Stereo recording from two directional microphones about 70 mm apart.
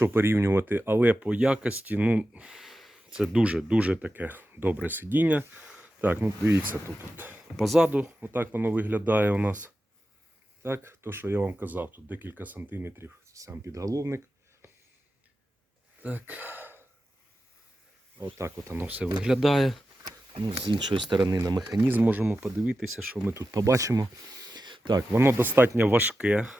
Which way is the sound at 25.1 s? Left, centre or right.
Right.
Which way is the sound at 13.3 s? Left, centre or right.
Right.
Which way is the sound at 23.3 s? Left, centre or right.
Right.